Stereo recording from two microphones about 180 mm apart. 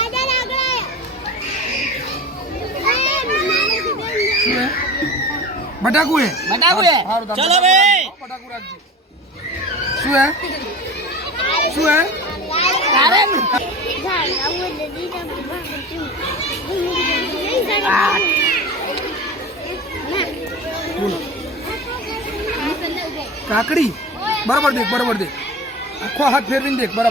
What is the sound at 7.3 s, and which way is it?
Speech, 35° right (ahead or behind).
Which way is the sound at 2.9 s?
35° left (ahead or behind).